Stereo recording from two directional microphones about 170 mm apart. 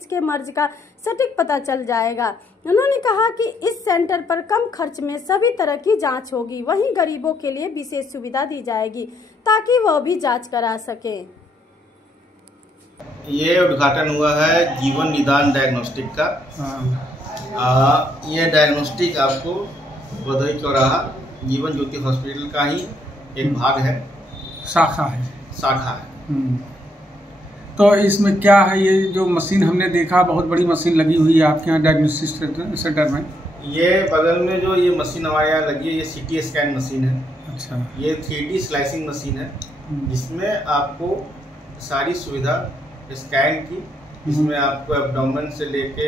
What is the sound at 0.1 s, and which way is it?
A woman's voice, 15° left (ahead or behind).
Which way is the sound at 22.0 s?
5° right (ahead or behind).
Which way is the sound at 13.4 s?
5° right (ahead or behind).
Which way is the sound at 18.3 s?
5° right (ahead or behind).